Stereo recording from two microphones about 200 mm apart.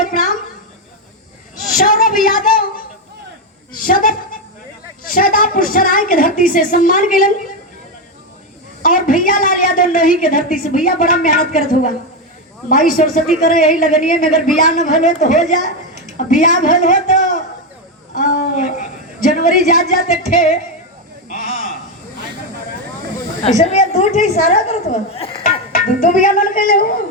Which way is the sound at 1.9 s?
45° left (ahead or behind).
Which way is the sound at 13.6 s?
40° left (ahead or behind).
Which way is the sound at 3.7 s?
45° left (ahead or behind).